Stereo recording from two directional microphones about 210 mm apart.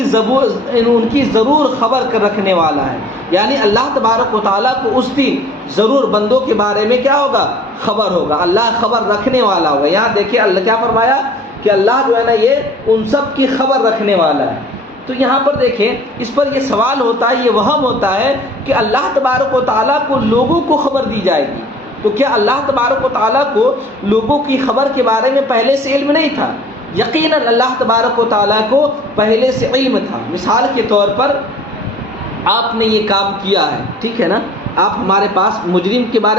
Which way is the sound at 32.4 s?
15° right (ahead or behind).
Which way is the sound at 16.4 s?
10° right (ahead or behind).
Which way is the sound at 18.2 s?
10° right (ahead or behind).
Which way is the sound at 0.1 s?
15° right (ahead or behind).